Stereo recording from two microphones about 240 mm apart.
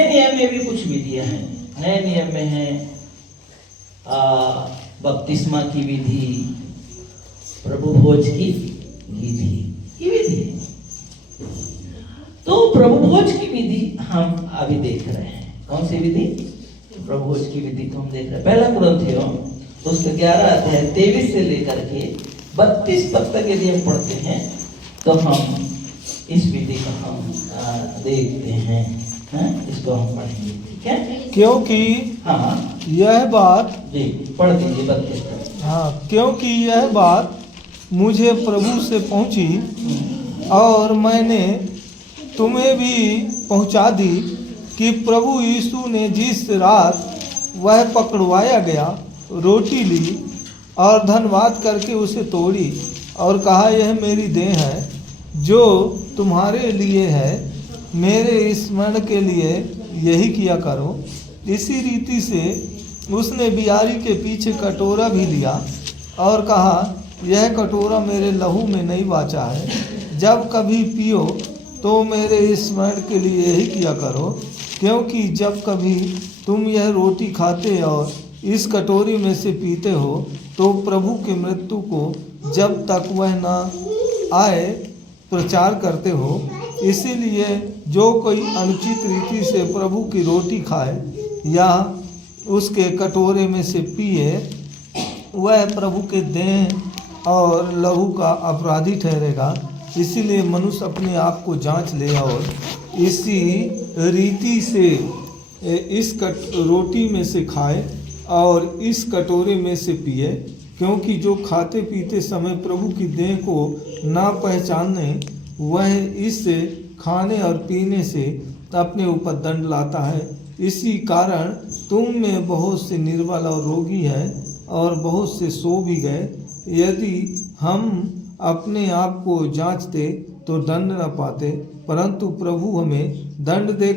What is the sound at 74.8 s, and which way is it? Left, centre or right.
A man's voice, centre.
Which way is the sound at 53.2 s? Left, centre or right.
Centre.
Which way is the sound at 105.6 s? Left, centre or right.
Centre.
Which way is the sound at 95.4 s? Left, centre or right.
Centre.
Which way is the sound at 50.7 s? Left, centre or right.
Centre.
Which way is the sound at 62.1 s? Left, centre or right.
Centre.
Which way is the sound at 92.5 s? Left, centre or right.
Centre.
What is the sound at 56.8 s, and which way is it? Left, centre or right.
A man's voice, centre.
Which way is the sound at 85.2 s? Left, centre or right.
Centre.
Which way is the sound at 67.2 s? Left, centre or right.
Centre.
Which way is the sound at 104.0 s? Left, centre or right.
Centre.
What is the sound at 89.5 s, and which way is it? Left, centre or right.
Mantra, centre.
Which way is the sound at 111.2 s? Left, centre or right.
Centre.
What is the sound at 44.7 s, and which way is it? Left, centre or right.
A man's voice, centre.